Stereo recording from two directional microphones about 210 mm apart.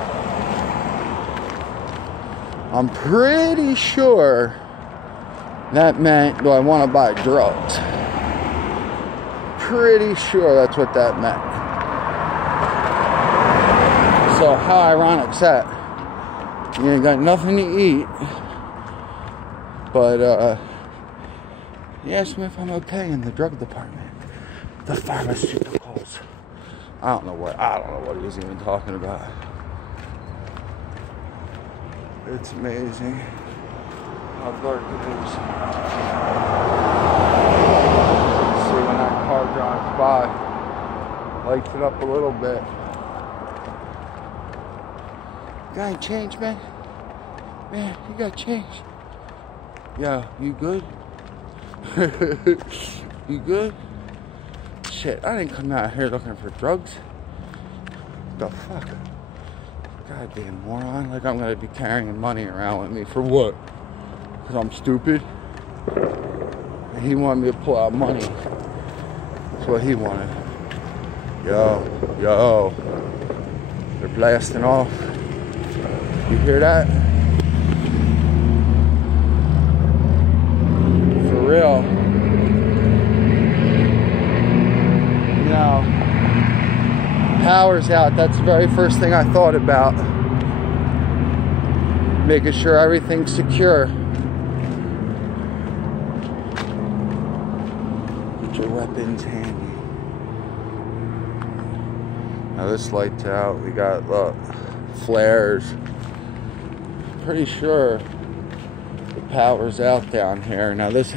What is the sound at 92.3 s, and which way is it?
Speech, 20° right (ahead or behind).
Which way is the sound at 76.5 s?
20° right (ahead or behind).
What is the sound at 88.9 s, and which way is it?
Speech, 15° right (ahead or behind).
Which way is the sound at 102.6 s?
15° right (ahead or behind).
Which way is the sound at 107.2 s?
25° right (ahead or behind).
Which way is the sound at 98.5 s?
25° right (ahead or behind).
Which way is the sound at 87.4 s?
25° right (ahead or behind).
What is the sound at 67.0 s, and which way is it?
Speech, 25° right (ahead or behind).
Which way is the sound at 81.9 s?
50° right (ahead or behind).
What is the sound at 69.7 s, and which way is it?
Speech, 20° right (ahead or behind).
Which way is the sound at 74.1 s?
15° right (ahead or behind).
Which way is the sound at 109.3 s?
25° right (ahead or behind).